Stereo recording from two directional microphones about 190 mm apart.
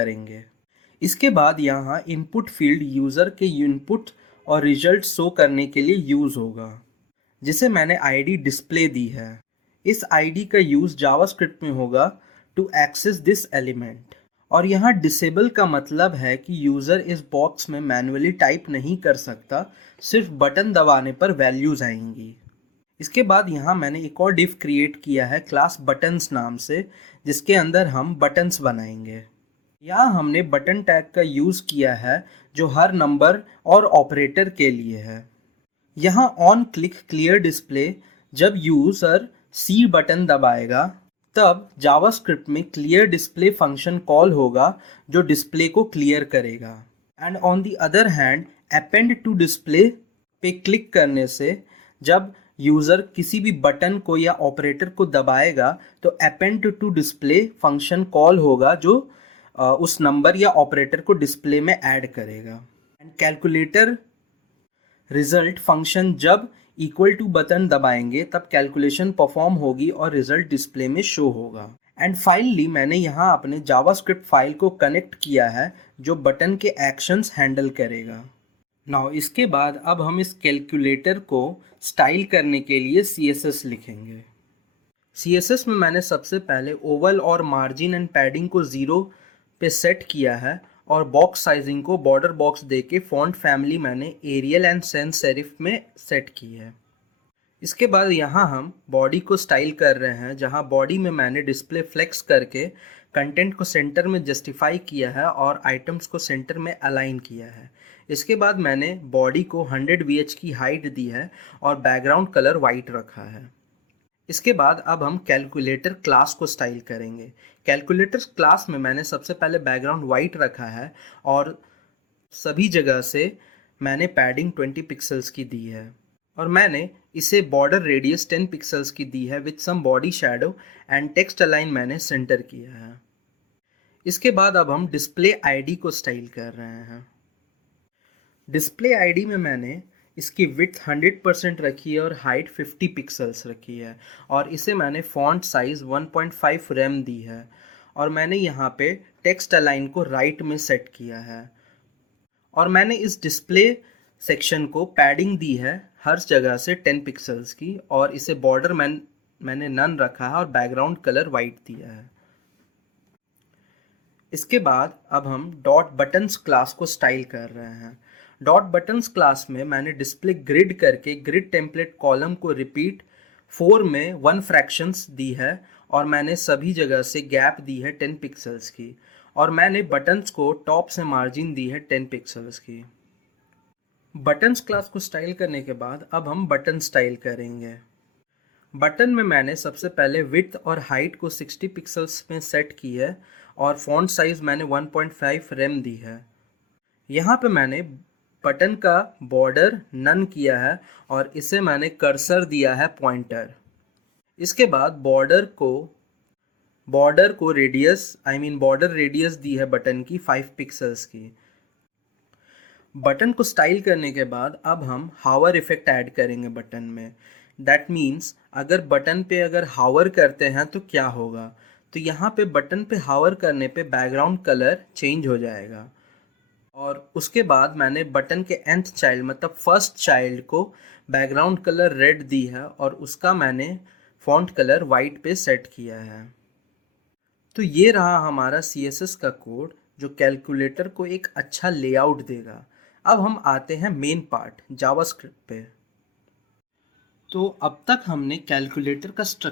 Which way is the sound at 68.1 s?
30° left (ahead or behind).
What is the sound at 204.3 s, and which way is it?
Speech, 45° left (ahead or behind).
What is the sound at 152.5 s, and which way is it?
Speech, 40° left (ahead or behind).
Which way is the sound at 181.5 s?
45° left (ahead or behind).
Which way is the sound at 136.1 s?
45° left (ahead or behind).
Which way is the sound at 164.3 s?
40° left (ahead or behind).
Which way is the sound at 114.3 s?
45° left (ahead or behind).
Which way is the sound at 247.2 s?
25° left (ahead or behind).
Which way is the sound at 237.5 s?
45° left (ahead or behind).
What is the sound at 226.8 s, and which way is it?
Speech, 45° left (ahead or behind).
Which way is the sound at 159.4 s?
40° left (ahead or behind).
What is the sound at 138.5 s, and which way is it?
Speech, 45° left (ahead or behind).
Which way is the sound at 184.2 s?
45° left (ahead or behind).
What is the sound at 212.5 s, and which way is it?
Speech, 45° left (ahead or behind).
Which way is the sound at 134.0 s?
45° left (ahead or behind).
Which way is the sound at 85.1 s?
40° left (ahead or behind).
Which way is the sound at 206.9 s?
45° left (ahead or behind).